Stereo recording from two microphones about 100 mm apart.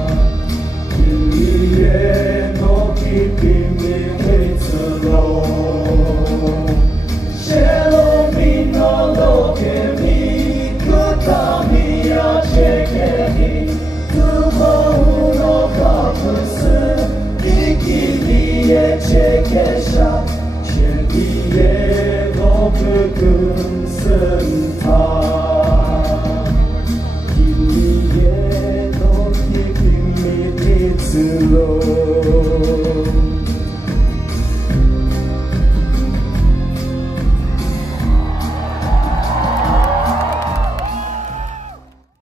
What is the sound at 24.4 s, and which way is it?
Music, 30° left (ahead or behind).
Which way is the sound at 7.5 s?
30° left (ahead or behind).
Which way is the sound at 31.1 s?
30° left (ahead or behind).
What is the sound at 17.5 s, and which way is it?
Music, 35° left (ahead or behind).